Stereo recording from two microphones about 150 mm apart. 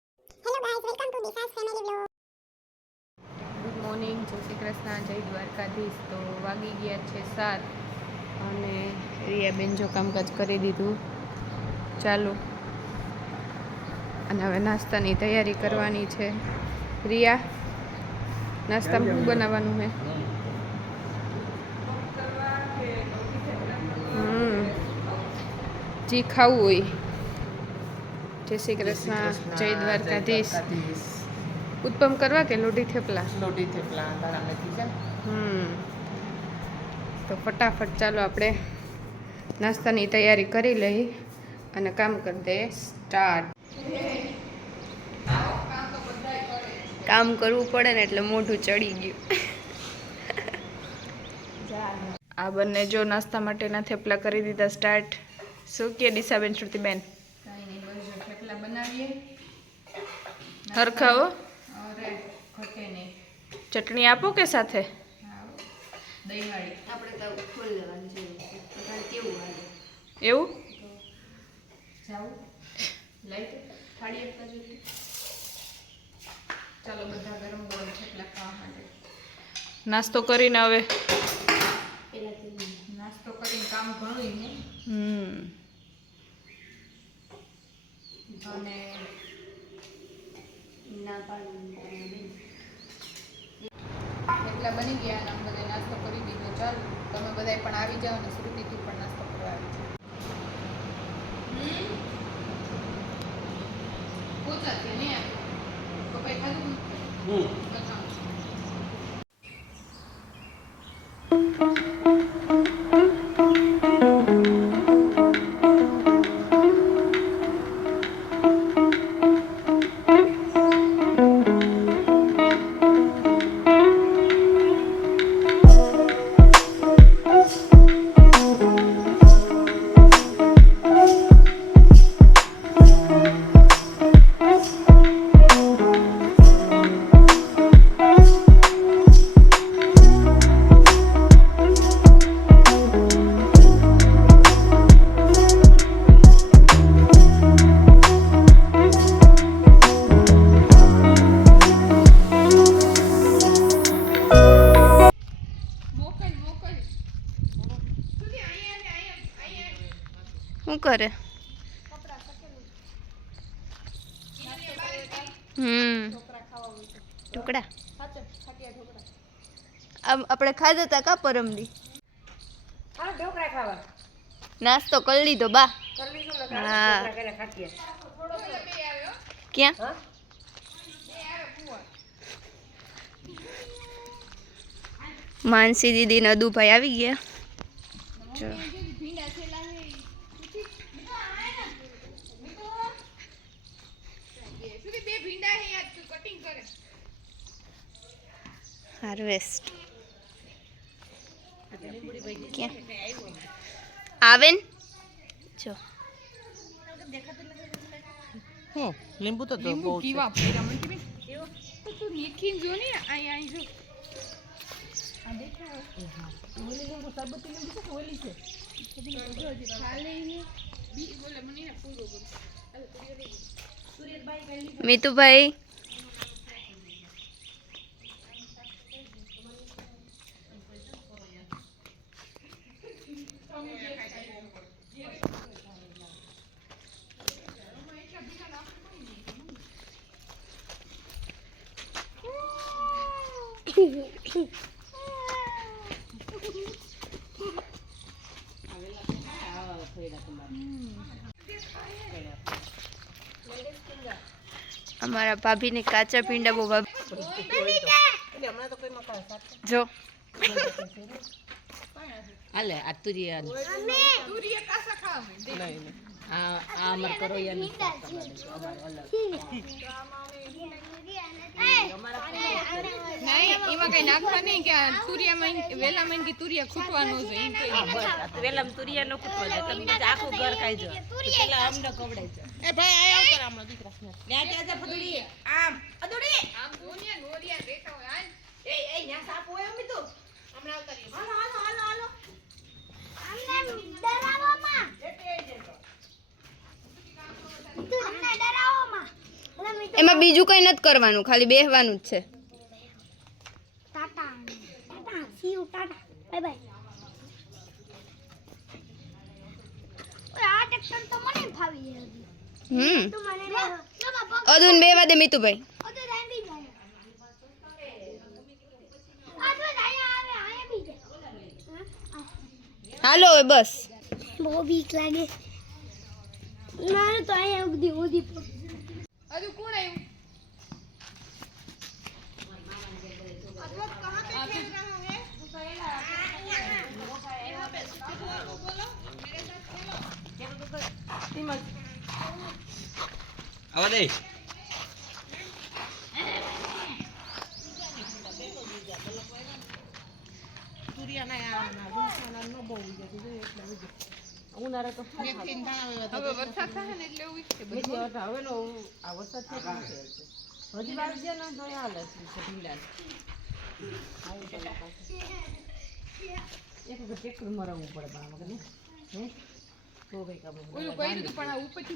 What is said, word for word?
Good morning, જય શ્રી કૃષ્ણ, જય દ્વારકાધીશ. તો વાગી ગયા છે સાત અને રિયાબેન જો કામકાજ કરી દીધું ચાલો, અને હવે નાસ્તાની તૈયારી કરવાની છે. રિયા, નાસ્તામાં શું બનાવવાનું છે? હમ જી ખાવું હોય. જય શ્રી કૃષ્ણ, જય દ્વારકાધીશ. ઉત્પમ કરવા કે લોઢી થેપલા? લોઢી થેપલા દાણા નથી છે. હમ તો ફટાફટ ચાલો આપણે નાસ્તાની તૈયારી કરી લઈ અને કામ કરી દે સ્ટાર્ટ. કામ કરવું પડે ને એટલે મોઢું ચડી ગયું. આ બંને જો નાસ્તા માટેના થેપલા કરી દીધા સ્ટાર્ટ. શું કે ડીસાબેન, શ્રુતિબેન? કાંઈ નહીં, બસ જો થેપલા બનાવીએ હરખાવો. અરે ઘટે નહીં. ચટણી આપો કે સાથે? દહીંવાળી આપણે તો ખોલ લેવાની છે. કેવું હાલે એવું? જાવું લાઈટ થાળી આપતા જોઈએ. ચાલો બધા ગરમ ગરમ થેપલા ખાવા માટે. નાસ્તો કરીને હવે નાસ્તો કરીને કામ ઘણું ને. હમ અને ના પાડી થેપલા બની ગયા અને બધે નાસ્તો કરી દીધો. ચાલ તમે બધા પણ આવી જાઓ ને શ્રુતિ તું પણ નાસ્તો કરવા આવી જાઓ. પોચા છે ને પપ્પાએ ખાધું? હમ કરે? હમ ઢોકળા આપણે ખાધા હતા કા પરમદી? નાસ્તો કરી લીધો બા? હા. ક્યાં? માનસી દીદી ને અદુભાઈ આવી ગયા. હાર્વેસ્ટ આવે ને જો હો લીંબુ તો લીંબુ કીવા પડ્યા મને કે એવો તો તું નીખીન જો ને આઈ આઈ જો આ દેખો હા ઓલી લીંબુ સરબતી લીંબુ તો ઓલી છે ખાલી બી બોલે મને ના પૂરો બોલ સુરેશભાઈ કઈ મીતુભાઈ हमारा भाभी ने काचा पींडा वो जो अले अतुरिया तुरिया कासा खा नहीं नहीं आ आ मर करो या नहीं नहीं એમાં કઈ નાખવા નહીં કે તુરિયામાં વેલામાં કે તુરિયા ખૂટવાનો છે એમ કે બસ વેલામાં તુરિયા નો ખૂટવા દે તમે બીજા આખું ઘર ખાઈ જો પેલા અમને કવડાઈ છે એ ભાઈ આય આવતર આમનો દીકરા લે કે છે ફદુડી આમ અદુડી આમ દુનિયા નોરિયા બેઠા હોય હાલ એ એ ન્યા સાપ હોય અમી તો હમણાં આવતરી હાલો હાલો હાલો હાલો અમને ડરાવો માં એટલે જે તો અમને ડરાવો માં એમાં બીજું કઈ નથી કરવાનું ખાલી બેહવાનું જ છે Tata Tata C you tata bye bye ઓય આ ટેક્ટર તો મને ફાવી છે હમ તું મને અદુન બેવા દે મીતુભાઈ અદુ રાઈ બી જાય અદુ આયા આવે આયા બી જાય હાલો બસ બહુ બીક લાગે મારે તો આયા ઉડી ઉડી अजू कौन आयु अजू कहां पे खेल रहा है यहाँ पे को बोलो मेरे साथ खेलो देखो देखो टीमल आवा दे तुरिया ना यार ना गुंसाना नो बહુ જતી એટલે ઉજે ઉનાળે તો હવે વરસાદ થાય ને એટલે એવું છે બધું હવે નો આ વરસાદ છે હજી વાર છે ને તો હાલે છે ઢીલા એક એક ટ્રેક્ટર મરાવવું પડે પણ આમાં કે હે તો કઈ કામ ઓલું કઈ દીધું પણ આ ઉપર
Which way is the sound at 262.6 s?
75° left (ahead or behind).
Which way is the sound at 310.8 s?
80° left.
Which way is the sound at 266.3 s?
90° left.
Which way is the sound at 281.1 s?
65° left (ahead or behind).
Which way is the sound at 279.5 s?
40° left (ahead or behind).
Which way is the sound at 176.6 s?
15° left (ahead or behind).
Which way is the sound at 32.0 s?
Centre (ahead or behind).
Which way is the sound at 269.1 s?
35° left (ahead or behind).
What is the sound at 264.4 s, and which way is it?
A woman's voice, 30° right (ahead or behind).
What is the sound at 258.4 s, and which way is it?
Speech, 30° left (ahead or behind).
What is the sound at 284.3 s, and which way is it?
Speech, 45° left (ahead or behind).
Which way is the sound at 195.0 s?
55° right (ahead or behind).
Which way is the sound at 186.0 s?
15° left (ahead or behind).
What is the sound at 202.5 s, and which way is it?
Speech, 20° left (ahead or behind).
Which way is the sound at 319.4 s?
20° right (ahead or behind).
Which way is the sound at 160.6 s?
15° left (ahead or behind).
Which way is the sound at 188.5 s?
10° left (ahead or behind).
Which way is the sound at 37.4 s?
10° left (ahead or behind).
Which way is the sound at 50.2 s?
10° left (ahead or behind).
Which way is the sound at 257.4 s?
15° right (ahead or behind).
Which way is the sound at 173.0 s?
15° left (ahead or behind).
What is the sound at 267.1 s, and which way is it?
A child's voice, 25° left (ahead or behind).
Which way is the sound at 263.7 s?
15° right (ahead or behind).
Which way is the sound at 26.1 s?
5° left (ahead or behind).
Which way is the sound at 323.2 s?
50° left (ahead or behind).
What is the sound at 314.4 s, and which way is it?
A woman's voice, 90° left.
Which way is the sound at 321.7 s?
25° right (ahead or behind).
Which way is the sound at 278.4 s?
Centre (ahead or behind).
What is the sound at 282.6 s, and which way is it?
A woman's voice, 85° left.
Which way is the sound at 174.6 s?
5° right (ahead or behind).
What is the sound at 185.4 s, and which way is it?
Speech, 15° left (ahead or behind).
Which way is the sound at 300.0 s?
65° left (ahead or behind).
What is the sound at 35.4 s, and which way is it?
Speech, 15° left (ahead or behind).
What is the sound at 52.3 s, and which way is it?
A woman's voice, 15° left (ahead or behind).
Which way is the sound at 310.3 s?
60° left (ahead or behind).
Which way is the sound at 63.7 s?
25° left (ahead or behind).